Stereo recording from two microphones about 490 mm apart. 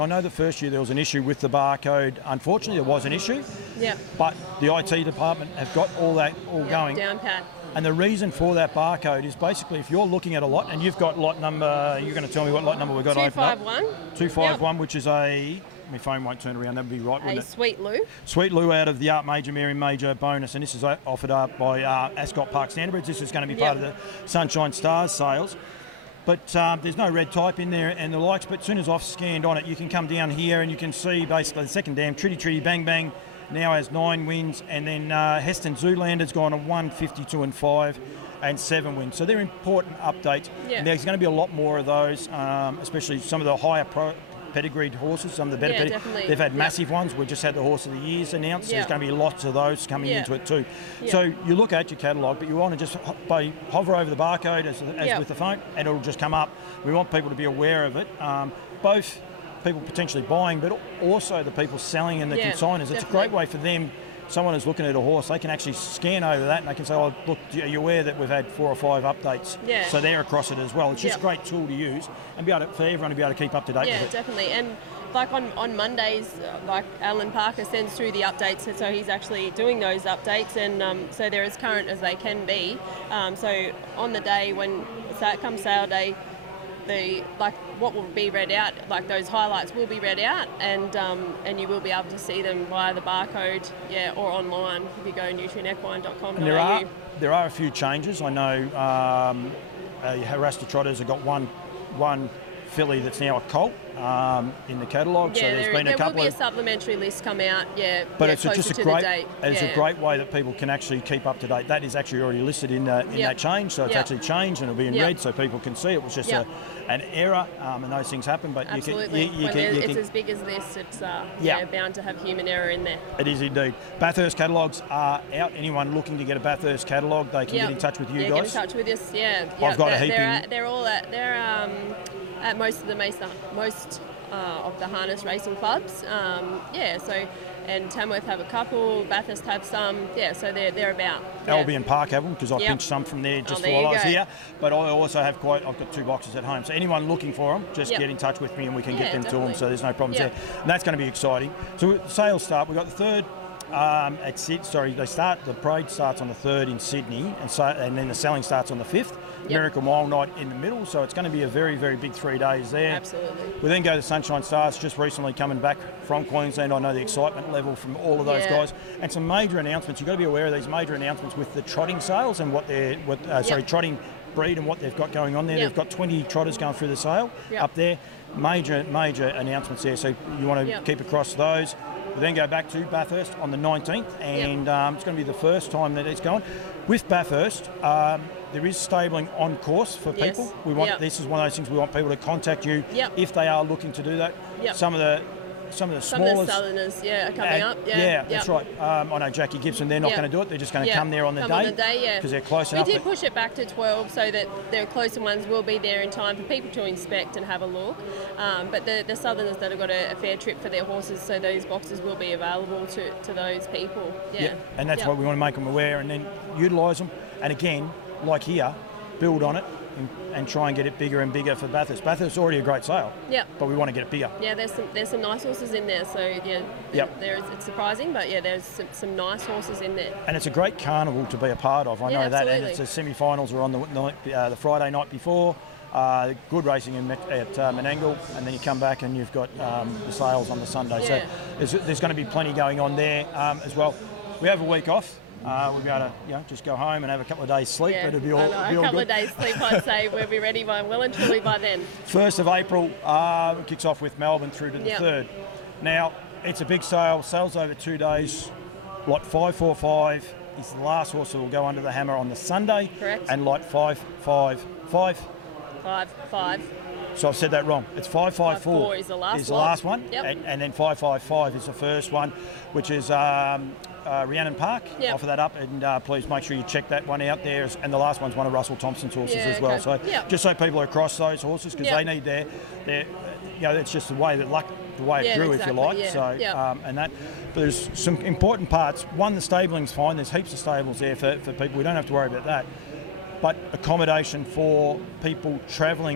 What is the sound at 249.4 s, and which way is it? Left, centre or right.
Speech, left.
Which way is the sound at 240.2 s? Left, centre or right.
Left.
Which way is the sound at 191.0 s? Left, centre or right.
Left.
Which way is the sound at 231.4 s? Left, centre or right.
Left.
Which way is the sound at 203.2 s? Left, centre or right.
Right.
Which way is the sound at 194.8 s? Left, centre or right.
Left.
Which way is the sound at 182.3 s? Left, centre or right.
Left.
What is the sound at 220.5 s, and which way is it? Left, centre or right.
A man's voice, left.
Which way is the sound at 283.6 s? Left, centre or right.
Left.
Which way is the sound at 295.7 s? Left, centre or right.
Left.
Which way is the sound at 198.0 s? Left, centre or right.
Left.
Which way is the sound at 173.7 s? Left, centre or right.
Left.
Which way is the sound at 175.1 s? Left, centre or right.
Left.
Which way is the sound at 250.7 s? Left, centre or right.
Right.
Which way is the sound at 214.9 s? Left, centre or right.
Left.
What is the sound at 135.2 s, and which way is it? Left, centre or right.
Speech, right.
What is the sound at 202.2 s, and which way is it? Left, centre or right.
A man's voice, left.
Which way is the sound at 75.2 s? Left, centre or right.
Right.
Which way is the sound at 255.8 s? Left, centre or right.
Left.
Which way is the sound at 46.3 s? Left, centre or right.
Left.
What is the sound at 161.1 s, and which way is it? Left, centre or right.
A man's voice, left.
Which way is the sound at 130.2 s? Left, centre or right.
Right.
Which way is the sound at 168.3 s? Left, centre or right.
Left.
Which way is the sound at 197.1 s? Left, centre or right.
Right.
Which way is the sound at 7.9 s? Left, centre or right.
Left.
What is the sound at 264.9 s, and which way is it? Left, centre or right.
Speech, left.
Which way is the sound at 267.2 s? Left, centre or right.
Left.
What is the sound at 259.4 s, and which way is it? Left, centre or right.
Speech, left.